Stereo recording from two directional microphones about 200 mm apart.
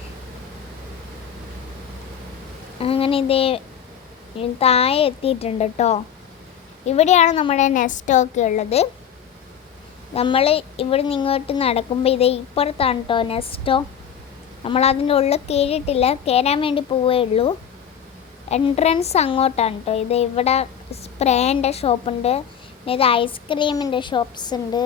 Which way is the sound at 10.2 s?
30° left (ahead or behind).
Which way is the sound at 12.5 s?
30° left (ahead or behind).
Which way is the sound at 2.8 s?
30° left (ahead or behind).